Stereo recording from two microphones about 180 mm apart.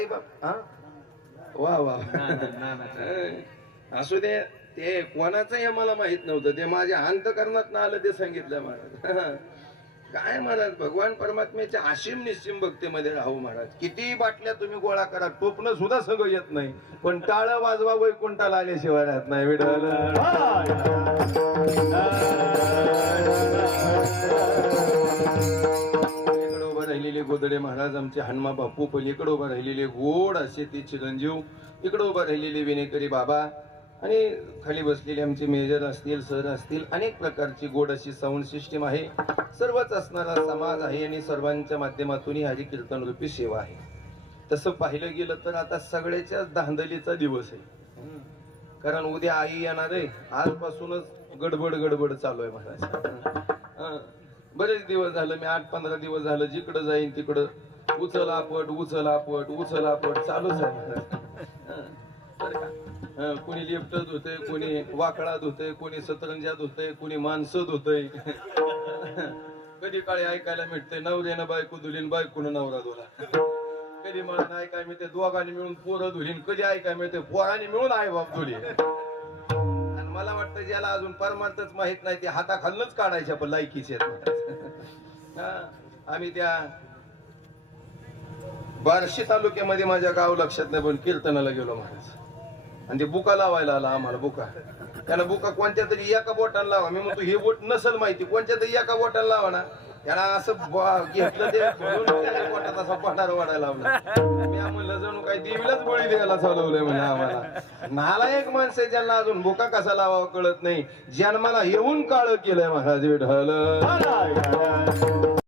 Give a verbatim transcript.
वा वा असू दे, ते कोणाचंही मला माहित नव्हतं, ते माझ्या अंतकरणात आलं ते सांगितलं महाराज. काय महाराज, भगवान परमात्म्याच्या असीम निश्चिम भक्तीमध्ये राहू महाराज. किती बाटल्या तुम्ही गोळा करा, टोपणं सुद्धा सगळं येत नाही, पण टाळ वाजवा वैकुंठाला आल्याशिवाय राहत नाही. विठ्ठल राहिलेले गोदडे महाराज, आमचे हनुमा बापू, पलीकडे उभा राहिलेले गोड असे ते चिरंजीव, इकडे उभा राहिलेले विनेकरी बाबा, आणि खाली बसलेले आमचे मेजर असतील, सर असतील, अनेक प्रकारची गोड अशी साऊंड सिस्टीम आहे. सर्वच असणारा समाज आहे आणि सर्वांच्या माध्यमातून ही हरी कीर्तन रूपी सेवा आहे. तसं पाहिलं गेलं तर आता सगळ्याच्या धांदलीचा दिवस आहे, कारण उद्या आई येणार आहे. आजपासूनच गडबड गडबड चालू आहे महाराज. बरेच दिवस झालं, मी आठ पंधरा दिवस झालं जिकडं जाईन तिकडं उचल आपट उचल आपट उचल आपट चालूच आहे. कोणी लिफ्टच होतंय, कोणी वाकळात होतंय, कोणी सतरंजात होतंय, कोणी माणसं होतंय. कधी काळी ऐकायला मिळतंय नवऱ्यानं बायको धुलीन, बायकोनं नवरा धुला. कधी मला ऐकाय मिळते दोघांनी मिळून पोरं धुलीन, कधी ऐकाय मिळते पोरांनी मिळून आई बाप धुली. आणि मला वाटतं ज्याला अजून परमार्थच माहित नाही ते हाताखालनच काढायच्या पण लायकीचे. आम्ही त्या बार्शी तालुक्यामध्ये, माझ्या गाव लक्षात नाही, पण कीर्तनाला गेलो महाराज. आणि ते बुका लावायला आला आम्हाला. बुका त्यानं बुका कोणत्या तरी एका बोटाला लावा. मी म्हणतो हे बोट नसल माहिती, कोणत्या तरी एका बोटाला लावा ना. त्याला असं घेतलं ते बोटात असा पठार वाढायला लावला. मी म्हणलं जणू काही देवीलाच बळी द्यायला चालवलंय म्हणजे आम्हाला. नालायक माणसं ज्यांना अजून बुका कसा लावावा कळत नाही, जन्माला येऊन काळ केलंय महाराज. विठ्ठल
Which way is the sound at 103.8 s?
10° right (ahead or behind).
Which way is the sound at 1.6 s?
70° left (ahead or behind).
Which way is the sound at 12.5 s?
70° left (ahead or behind).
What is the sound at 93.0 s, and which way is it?
A man's voice, 35° left (ahead or behind).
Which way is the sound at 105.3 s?
35° left (ahead or behind).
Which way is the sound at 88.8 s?
35° left (ahead or behind).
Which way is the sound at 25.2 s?
45° left (ahead or behind).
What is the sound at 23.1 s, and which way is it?
Music, 45° left (ahead or behind).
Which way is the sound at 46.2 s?
35° left (ahead or behind).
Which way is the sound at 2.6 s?
65° left (ahead or behind).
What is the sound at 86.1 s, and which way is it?
A man's voice, 35° left (ahead or behind).